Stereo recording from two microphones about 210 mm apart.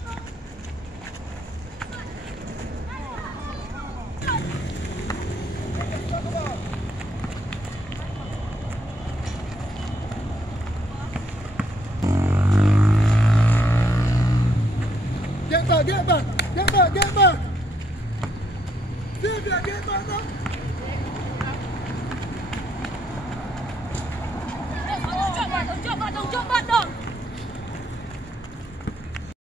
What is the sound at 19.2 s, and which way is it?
Speech, 55° left (ahead or behind).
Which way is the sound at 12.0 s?
15° right (ahead or behind).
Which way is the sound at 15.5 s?
50° left (ahead or behind).